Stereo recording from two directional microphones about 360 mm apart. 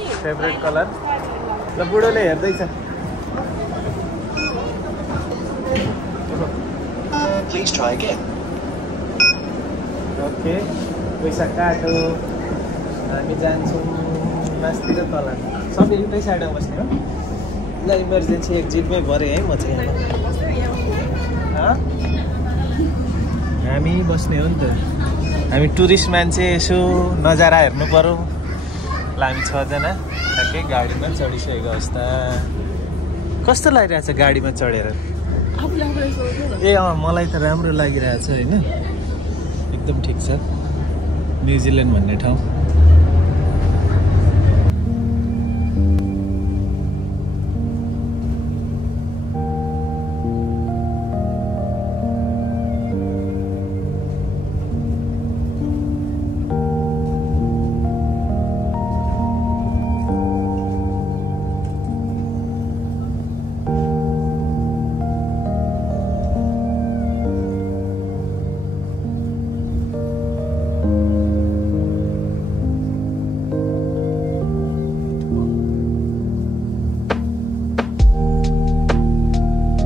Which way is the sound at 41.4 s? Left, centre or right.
Centre.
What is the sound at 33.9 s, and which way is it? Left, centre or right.
Speech, left.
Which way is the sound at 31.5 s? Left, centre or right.
Centre.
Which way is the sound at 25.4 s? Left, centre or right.
Centre.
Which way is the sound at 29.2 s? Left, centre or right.
Centre.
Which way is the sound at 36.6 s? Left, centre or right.
Centre.